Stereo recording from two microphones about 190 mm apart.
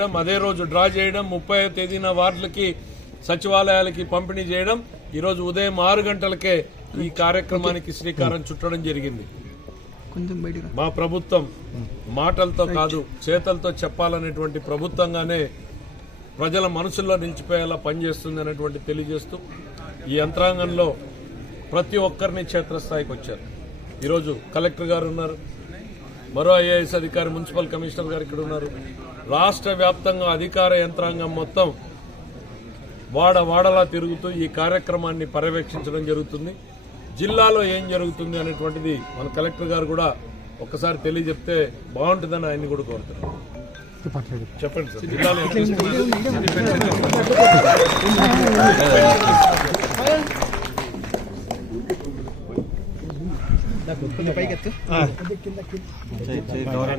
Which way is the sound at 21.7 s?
25° left (ahead or behind).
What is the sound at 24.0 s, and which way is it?
A man's voice, 30° left (ahead or behind).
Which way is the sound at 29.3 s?
30° left (ahead or behind).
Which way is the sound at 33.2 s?
35° left (ahead or behind).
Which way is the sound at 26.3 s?
25° left (ahead or behind).